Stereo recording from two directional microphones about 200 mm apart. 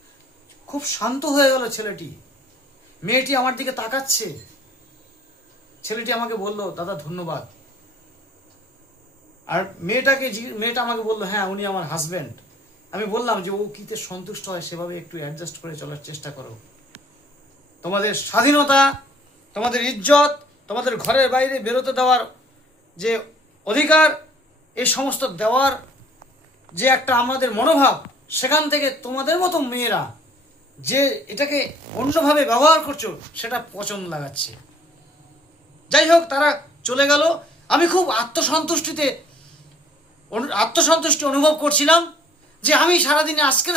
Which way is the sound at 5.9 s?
15° left (ahead or behind).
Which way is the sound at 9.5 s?
15° left (ahead or behind).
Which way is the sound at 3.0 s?
15° left (ahead or behind).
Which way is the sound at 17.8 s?
15° left (ahead or behind).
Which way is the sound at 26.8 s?
10° left (ahead or behind).